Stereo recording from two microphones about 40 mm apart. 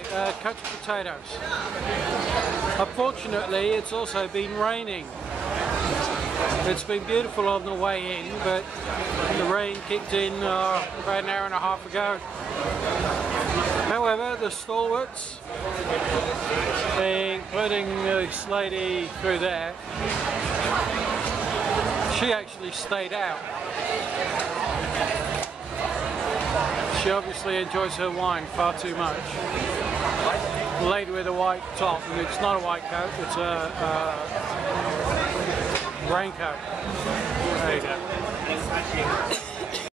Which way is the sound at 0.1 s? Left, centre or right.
Centre.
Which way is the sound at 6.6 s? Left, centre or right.
Centre.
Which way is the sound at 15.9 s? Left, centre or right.
Centre.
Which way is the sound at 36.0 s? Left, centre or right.
Centre.